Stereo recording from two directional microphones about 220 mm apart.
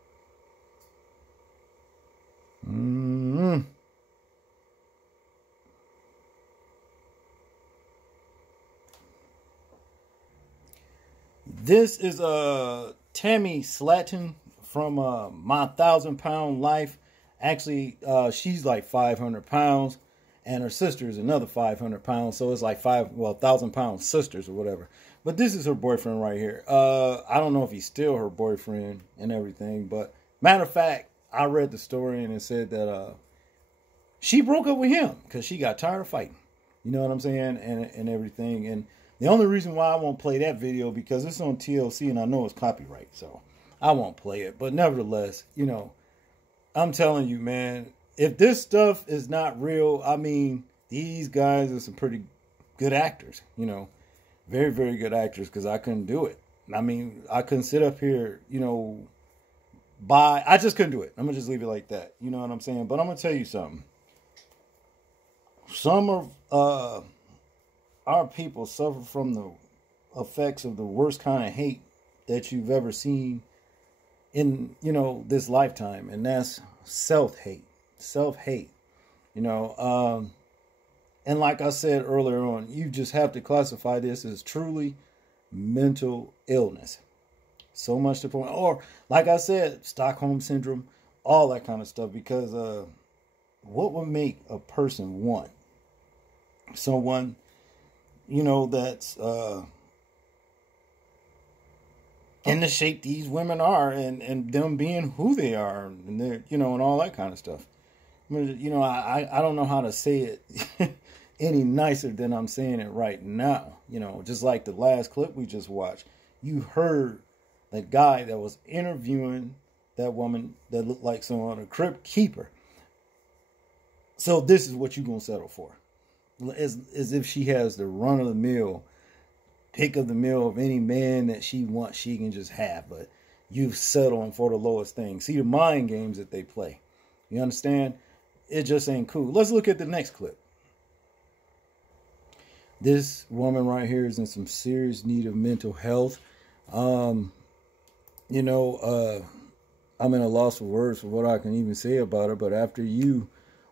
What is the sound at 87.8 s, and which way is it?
Speech, 15° right (ahead or behind).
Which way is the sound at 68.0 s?
10° right (ahead or behind).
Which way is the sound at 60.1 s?
10° right (ahead or behind).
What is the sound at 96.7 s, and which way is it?
Speech, 15° right (ahead or behind).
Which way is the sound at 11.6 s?
10° right (ahead or behind).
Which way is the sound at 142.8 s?
5° right (ahead or behind).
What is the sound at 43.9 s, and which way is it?
A man's voice, 5° right (ahead or behind).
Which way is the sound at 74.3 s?
10° right (ahead or behind).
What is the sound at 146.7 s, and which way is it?
Speech, 10° right (ahead or behind).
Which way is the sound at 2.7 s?
15° right (ahead or behind).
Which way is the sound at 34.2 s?
10° right (ahead or behind).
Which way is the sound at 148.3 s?
20° right (ahead or behind).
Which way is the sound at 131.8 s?
10° right (ahead or behind).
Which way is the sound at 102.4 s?
10° right (ahead or behind).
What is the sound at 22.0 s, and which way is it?
Speech, 5° right (ahead or behind).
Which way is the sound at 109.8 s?
10° right (ahead or behind).